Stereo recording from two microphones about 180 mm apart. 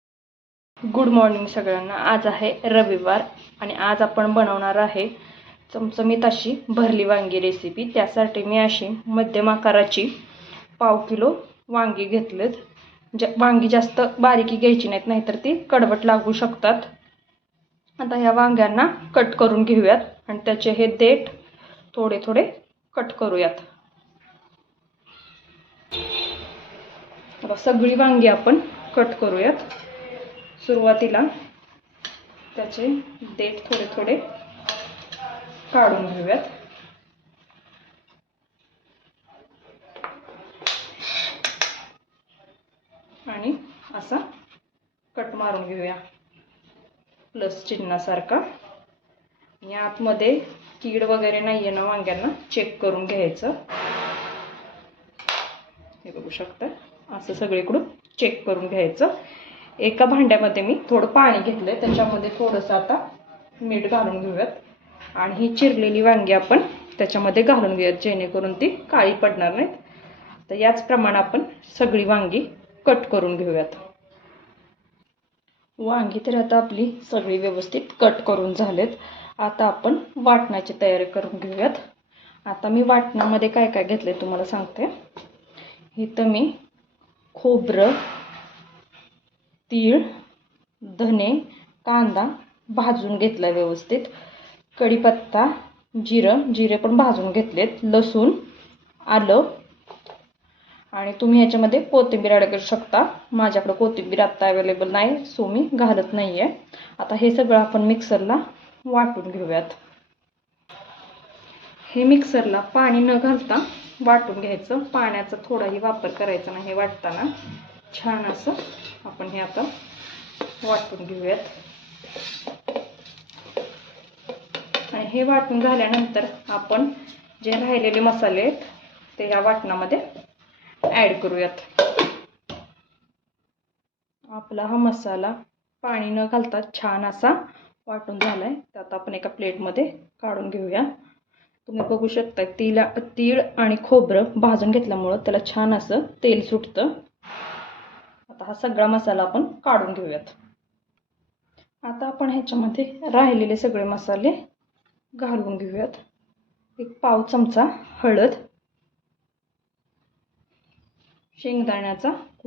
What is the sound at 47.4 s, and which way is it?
A woman's voice, 60° left (ahead or behind).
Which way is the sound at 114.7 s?
55° left (ahead or behind).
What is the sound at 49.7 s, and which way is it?
A woman's voice, 60° left (ahead or behind).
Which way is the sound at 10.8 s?
5° right (ahead or behind).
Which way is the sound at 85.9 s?
20° left (ahead or behind).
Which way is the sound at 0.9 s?
5° right (ahead or behind).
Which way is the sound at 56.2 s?
50° left (ahead or behind).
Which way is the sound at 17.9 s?
Centre (ahead or behind).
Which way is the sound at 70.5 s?
50° left (ahead or behind).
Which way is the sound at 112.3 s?
60° left (ahead or behind).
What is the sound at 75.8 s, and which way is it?
A woman's voice, 25° left (ahead or behind).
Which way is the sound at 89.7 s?
25° left (ahead or behind).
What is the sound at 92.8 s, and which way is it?
Speech, 25° left (ahead or behind).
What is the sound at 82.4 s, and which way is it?
A woman's voice, 30° left (ahead or behind).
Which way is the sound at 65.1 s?
55° left (ahead or behind).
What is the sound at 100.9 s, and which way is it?
Speech, 25° left (ahead or behind).